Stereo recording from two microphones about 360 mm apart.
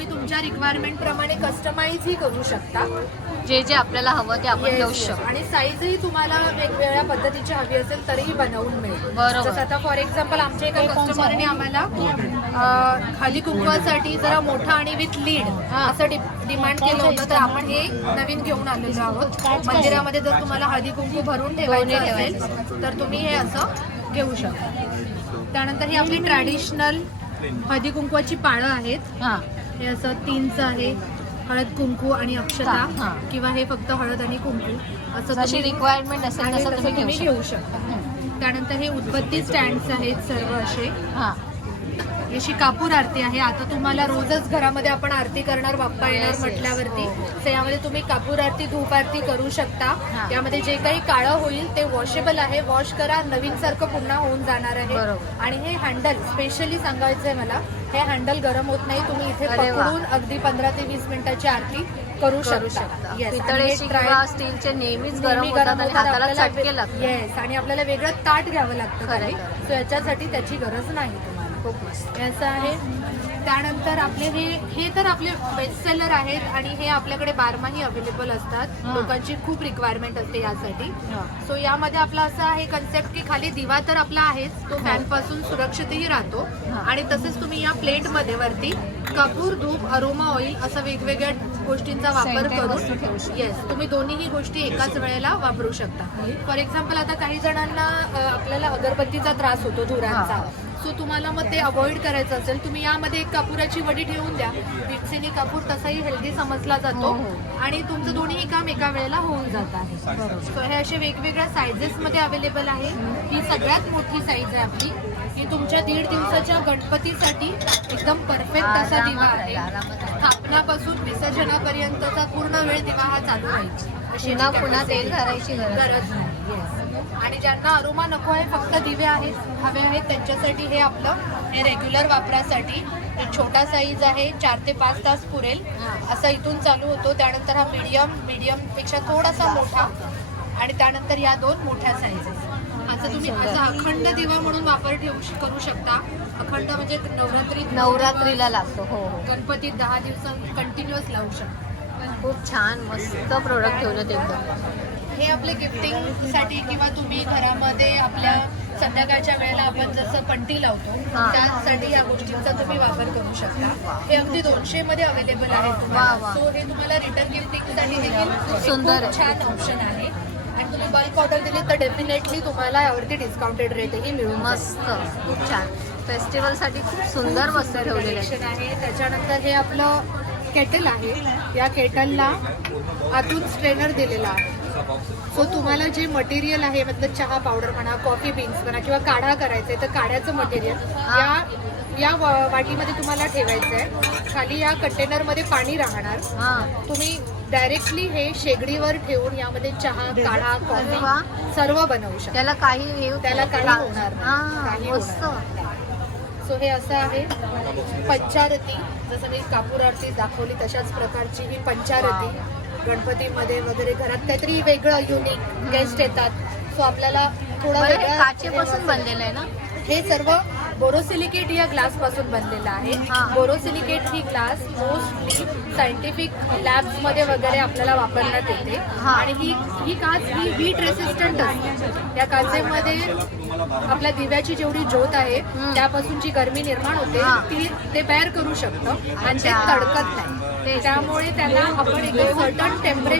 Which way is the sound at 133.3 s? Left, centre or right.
Centre.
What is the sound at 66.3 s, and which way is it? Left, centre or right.
A woman's voice, centre.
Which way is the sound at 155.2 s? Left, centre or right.
Right.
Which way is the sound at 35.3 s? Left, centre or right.
Centre.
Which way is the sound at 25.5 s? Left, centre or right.
Centre.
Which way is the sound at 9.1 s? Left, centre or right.
Centre.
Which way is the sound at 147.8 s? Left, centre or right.
Centre.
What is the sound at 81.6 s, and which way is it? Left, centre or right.
A woman's voice, centre.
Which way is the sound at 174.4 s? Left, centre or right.
Centre.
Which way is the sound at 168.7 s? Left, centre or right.
Centre.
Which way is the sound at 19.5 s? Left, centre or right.
Centre.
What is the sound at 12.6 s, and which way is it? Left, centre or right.
A woman's voice, centre.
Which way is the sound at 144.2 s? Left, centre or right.
Centre.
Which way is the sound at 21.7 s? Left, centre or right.
Centre.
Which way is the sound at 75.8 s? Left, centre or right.
Centre.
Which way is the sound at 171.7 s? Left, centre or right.
Centre.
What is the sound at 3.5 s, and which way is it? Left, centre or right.
A woman's voice, centre.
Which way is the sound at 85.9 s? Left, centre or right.
Centre.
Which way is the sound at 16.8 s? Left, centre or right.
Centre.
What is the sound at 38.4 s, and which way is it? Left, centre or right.
A woman's voice, centre.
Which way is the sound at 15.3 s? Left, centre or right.
Centre.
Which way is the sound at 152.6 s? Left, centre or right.
Centre.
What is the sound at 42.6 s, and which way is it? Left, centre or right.
A woman's voice, centre.